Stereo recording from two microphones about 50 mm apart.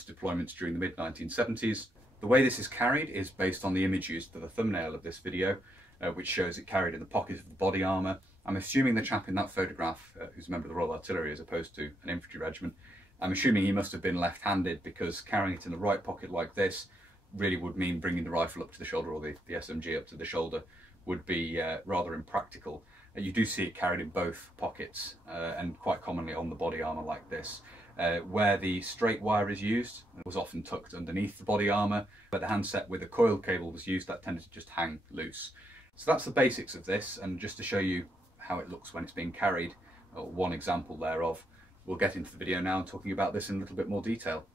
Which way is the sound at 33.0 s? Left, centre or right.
Right.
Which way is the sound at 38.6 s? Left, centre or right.
Right.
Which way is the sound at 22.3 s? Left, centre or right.
Right.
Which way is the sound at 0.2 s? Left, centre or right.
Right.